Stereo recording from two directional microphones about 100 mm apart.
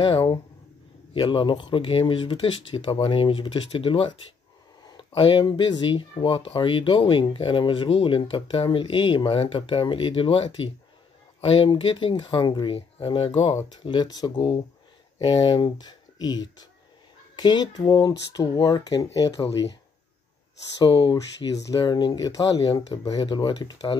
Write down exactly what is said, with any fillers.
now يلا نخرج. هي مش بتشتي، طبعا هي مش بتشتي دلوقتي. I am busy. What are you doing؟ أنا مشغول. أنت بتعمل إيه؟ معنى أنت بتعمل إيه دلوقتي؟ I am getting hungry. أنا جعت. Let's go and eat. Kate wants to work in Italy, so she's learning Italian. تبقى هي دلوقتي بتتعلم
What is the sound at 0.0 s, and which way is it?
Speech, 65° left (ahead or behind).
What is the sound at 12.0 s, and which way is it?
Speech, 60° left (ahead or behind).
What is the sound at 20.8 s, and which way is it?
Speech, 55° left (ahead or behind).